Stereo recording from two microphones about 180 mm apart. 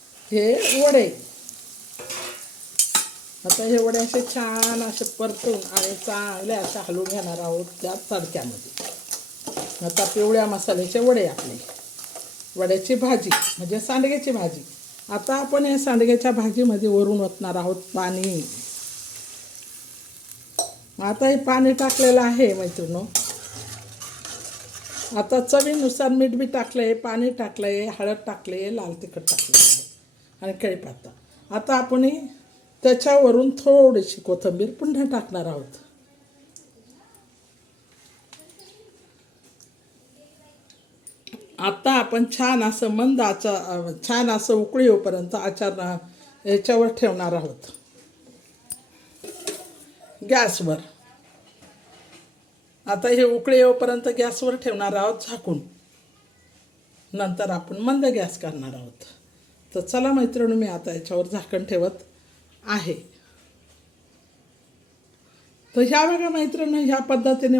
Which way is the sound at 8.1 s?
5° left (ahead or behind).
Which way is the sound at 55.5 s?
25° left (ahead or behind).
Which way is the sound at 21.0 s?
20° left (ahead or behind).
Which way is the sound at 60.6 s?
5° left (ahead or behind).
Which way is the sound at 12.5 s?
5° left (ahead or behind).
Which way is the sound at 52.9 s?
5° right (ahead or behind).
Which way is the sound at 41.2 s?
10° left (ahead or behind).